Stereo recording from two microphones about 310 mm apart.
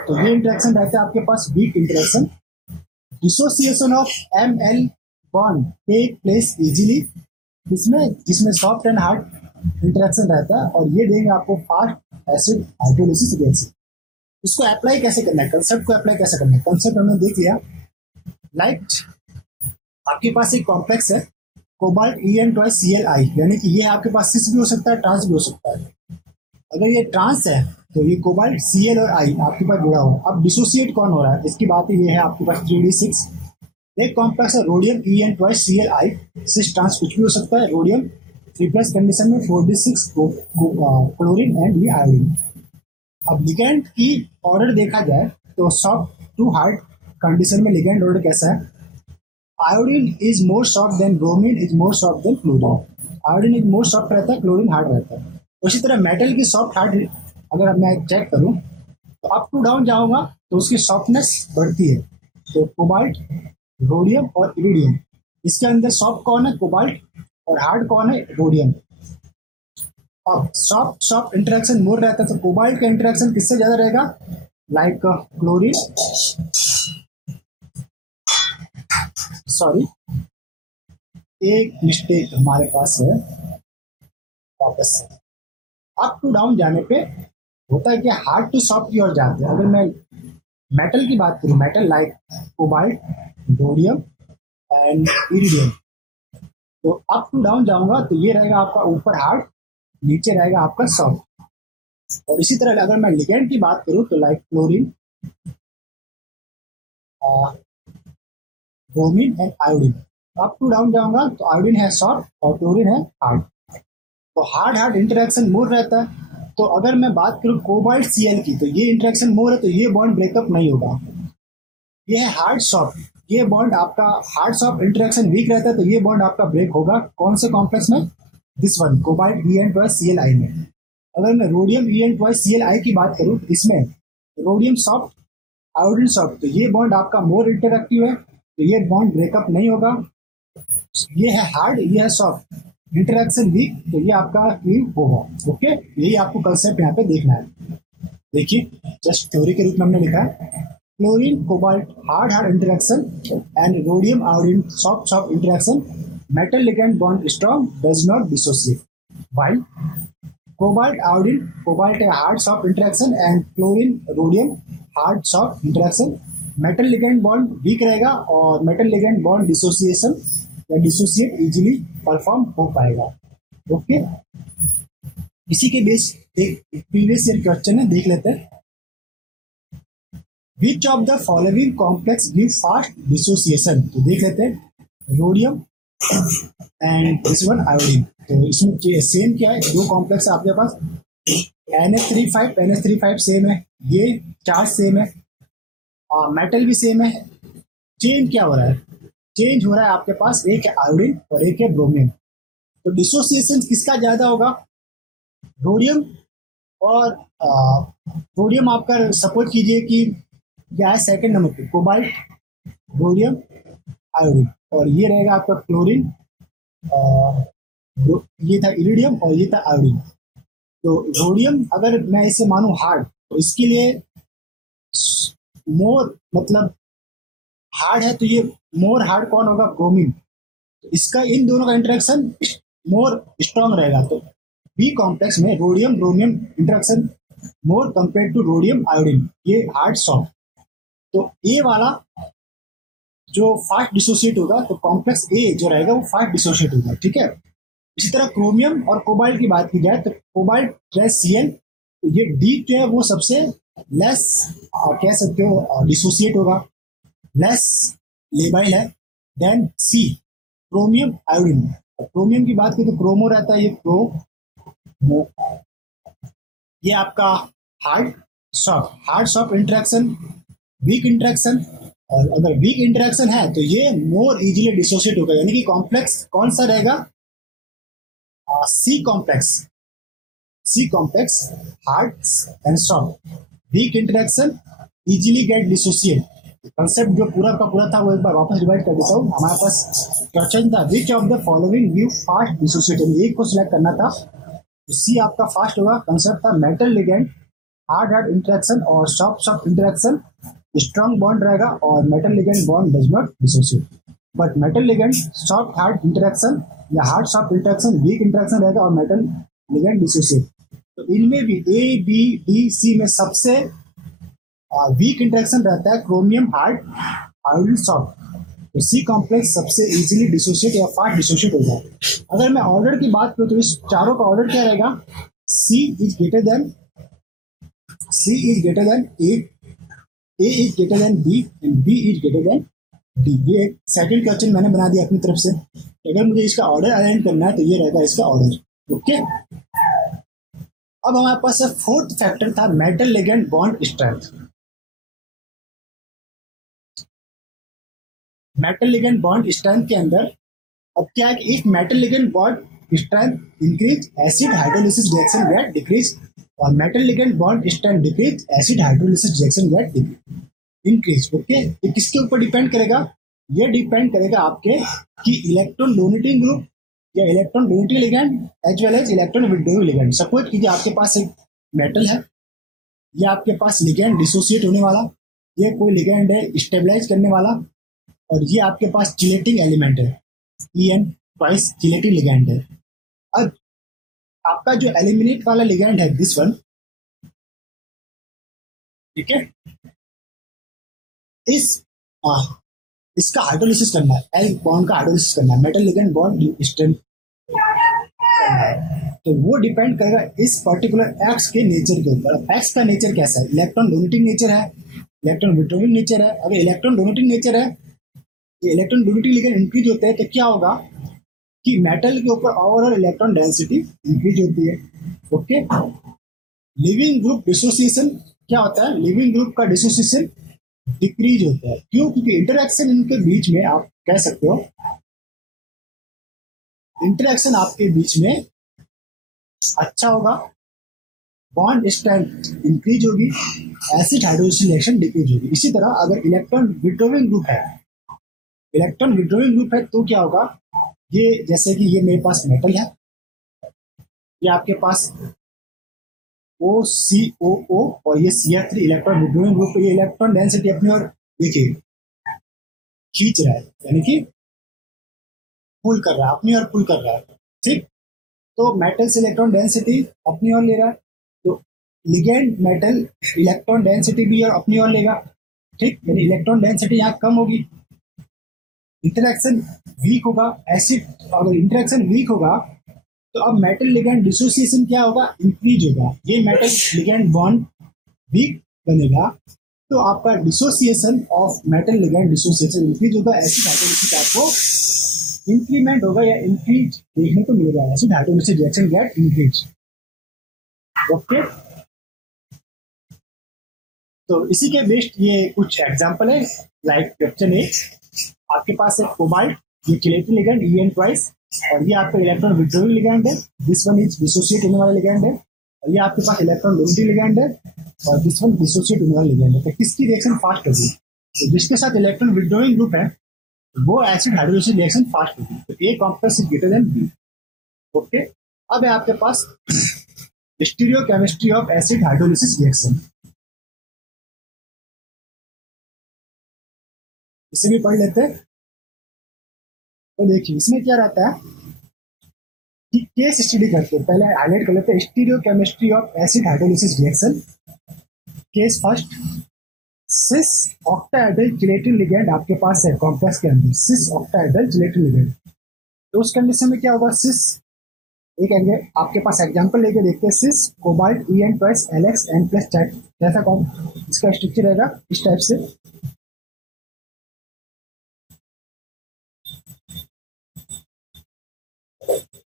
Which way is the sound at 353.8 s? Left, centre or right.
Centre.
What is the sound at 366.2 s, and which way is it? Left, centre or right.
A woman's voice, centre.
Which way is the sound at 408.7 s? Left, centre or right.
Centre.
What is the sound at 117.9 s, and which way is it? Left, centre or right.
Speech, centre.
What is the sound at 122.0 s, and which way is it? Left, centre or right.
Speech, centre.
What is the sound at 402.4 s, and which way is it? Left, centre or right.
Speech, centre.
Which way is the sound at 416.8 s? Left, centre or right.
Centre.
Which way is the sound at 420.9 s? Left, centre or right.
Centre.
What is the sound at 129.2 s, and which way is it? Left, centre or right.
Speech, centre.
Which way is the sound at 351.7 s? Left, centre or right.
Centre.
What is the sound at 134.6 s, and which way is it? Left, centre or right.
Speech, centre.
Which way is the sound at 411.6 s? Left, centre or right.
Centre.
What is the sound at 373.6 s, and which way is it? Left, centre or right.
A woman's voice, centre.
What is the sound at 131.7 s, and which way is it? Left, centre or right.
Speech, centre.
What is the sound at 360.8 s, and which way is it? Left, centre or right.
A woman's voice, centre.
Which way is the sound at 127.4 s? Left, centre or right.
Centre.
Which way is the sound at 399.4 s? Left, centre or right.
Centre.